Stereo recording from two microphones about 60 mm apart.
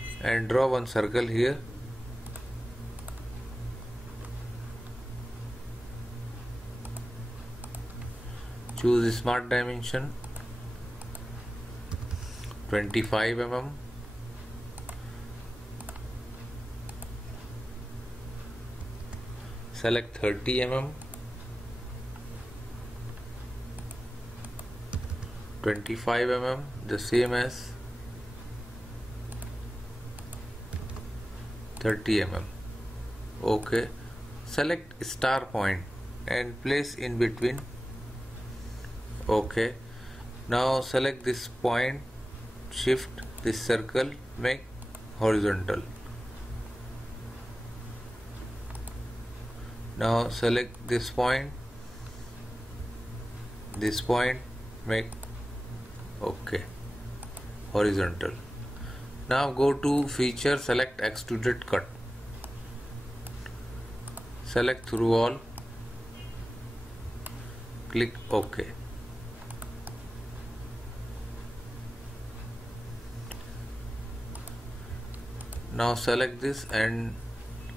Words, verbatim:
and draw one circle here. Choose smart dimension twenty-five millimeters. Select thirty millimeters, twenty-five millimeters, the same as thirty millimeters. Okay. Select star point and place in between. Okay. Now select this point, shift this circle, make horizontal. Now select this point, this point, make okay horizontal. Now go to feature, select extruded cut, select through all, click OK. Now select this and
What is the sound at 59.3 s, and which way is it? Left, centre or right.
Speech, centre.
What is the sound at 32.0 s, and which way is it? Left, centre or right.
Speech, centre.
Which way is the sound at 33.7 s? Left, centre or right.
Centre.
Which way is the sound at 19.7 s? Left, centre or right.
Centre.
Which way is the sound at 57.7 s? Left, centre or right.
Centre.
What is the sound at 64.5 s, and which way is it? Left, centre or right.
Speech, centre.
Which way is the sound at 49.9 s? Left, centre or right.
Centre.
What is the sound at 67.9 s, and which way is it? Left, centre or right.
Speech, centre.